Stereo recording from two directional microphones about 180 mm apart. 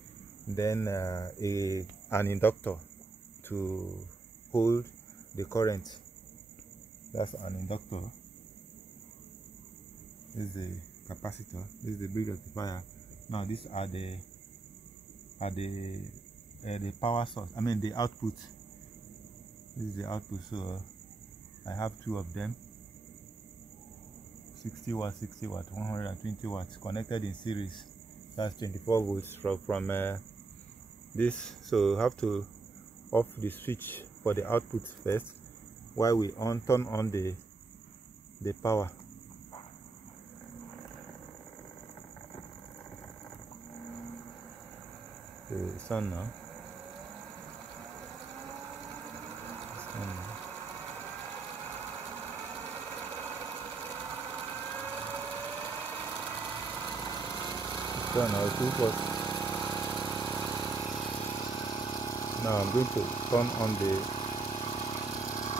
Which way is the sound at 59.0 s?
20° right (ahead or behind).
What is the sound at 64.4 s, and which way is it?
Vehicle, 35° left (ahead or behind).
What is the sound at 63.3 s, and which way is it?
Speech, 20° left (ahead or behind).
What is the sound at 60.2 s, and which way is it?
Vehicle, 15° left (ahead or behind).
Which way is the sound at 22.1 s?
5° left (ahead or behind).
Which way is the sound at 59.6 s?
15° left (ahead or behind).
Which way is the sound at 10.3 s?
25° left (ahead or behind).